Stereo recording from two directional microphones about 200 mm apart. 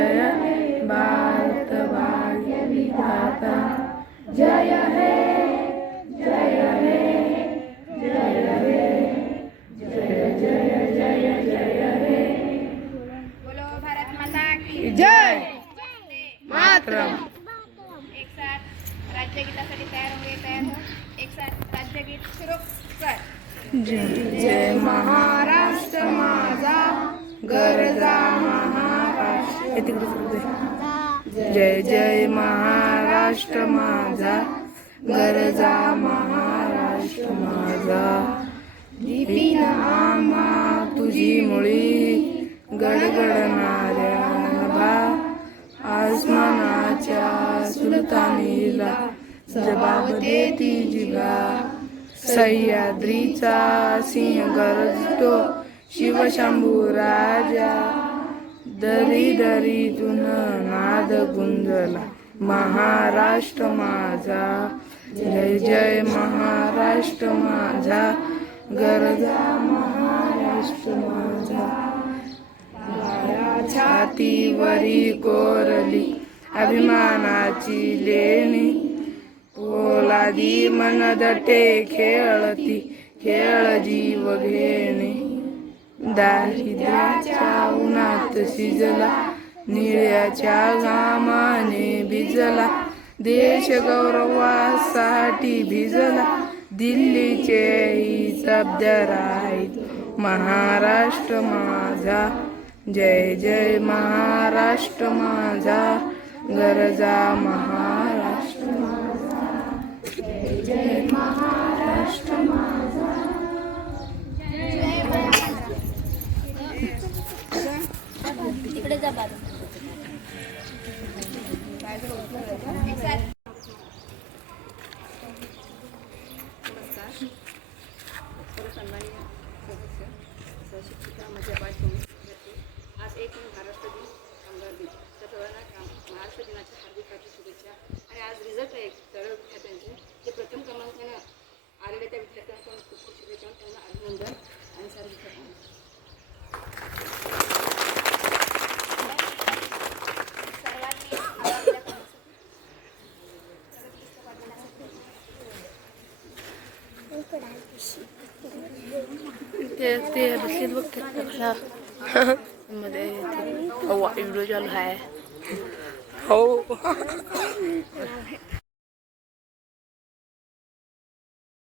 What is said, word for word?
जय भारतभाग्य विधाता जय हे जय हे जय हे जय जय जय जय हे बोलो भारत माता की जय मातरम। एक साथ राज्यगीतासाठी तयार होंगे तयार हो एक साथ राज्यगीत सुरू कर। जय जय महाराष्ट्र माझा गरजा महाराष्ट्र जय जय महाराष्ट्र माझा गरजा महाराष्ट्र माझा दीपीन आम्हा तुझी मुळी गडगडणाऱ्या नभा आसमानाच्या सुलतानीला जबाब देती जिभा सह्याद्रीचा सिंह गरजतो शिवशंभू राजा दरी दरीतून नाद गुंजला महाराष्ट्र माझा जय जय महाराष्ट्र माझा गरजा महाराष्ट्र माझा छातीवरी कोरली अभिमानाची लेणी पोलादी मनदटे खेळती खेळ जीव घेणे दारिद्र्याच्या उन्हात शिजला निळ्याच्या घामाने भिजला देश गौरवासाठी भिजला दिल्लीचे ही शब्दर आहेत महाराष्ट्र माझा जय जय महाराष्ट्र माझा गरजा महाराष्ट्र माझा जय जय महाराष्ट्र माझा तिकडे जा बाजू सन्माननीय सदस्य शिक्षिका मध्यापासून आज एक महाराष्ट्र दिन कामगार दिन त्या सर्वांना महाराष्ट्र दिनाच्या हार्दिक हार्दिक शुभेच्छा। आणि आज रिझल्ट आहे सर्व विद्यार्थ्यांचे जे प्रथम क्रमांकाने आलेल्या त्या विद्यार्थ्यांना खूप खूप शुभेच्छा त्यांना अभिनंदन आणि सर्व विद्यार्थ्यांना ते ते रसीद बघतात मध्ये व्हिडिओ चालू आहे हो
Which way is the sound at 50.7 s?
Centre (ahead or behind).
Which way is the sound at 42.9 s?
50° right (ahead or behind).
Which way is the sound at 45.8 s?
10° left (ahead or behind).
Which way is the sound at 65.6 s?
5° left (ahead or behind).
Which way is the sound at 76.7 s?
10° left (ahead or behind).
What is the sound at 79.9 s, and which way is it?
Music, 10° left (ahead or behind).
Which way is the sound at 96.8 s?
5° left (ahead or behind).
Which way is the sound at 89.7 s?
Centre (ahead or behind).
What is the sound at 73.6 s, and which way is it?
Mantra, 50° right (ahead or behind).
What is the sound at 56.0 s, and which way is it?
Female singing, centre (ahead or behind).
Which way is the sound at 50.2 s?
45° right (ahead or behind).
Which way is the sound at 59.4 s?
10° left (ahead or behind).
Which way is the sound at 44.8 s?
15° left (ahead or behind).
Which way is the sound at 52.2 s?
Centre (ahead or behind).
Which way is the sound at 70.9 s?
20° left (ahead or behind).